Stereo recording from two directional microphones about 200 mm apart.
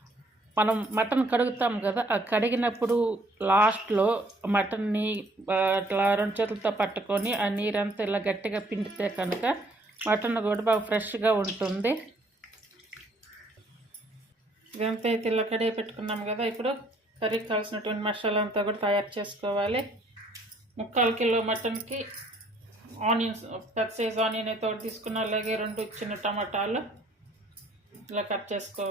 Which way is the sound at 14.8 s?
30° right (ahead or behind).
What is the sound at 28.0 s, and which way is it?
Speech, 35° right (ahead or behind).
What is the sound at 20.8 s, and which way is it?
Speech, 35° right (ahead or behind).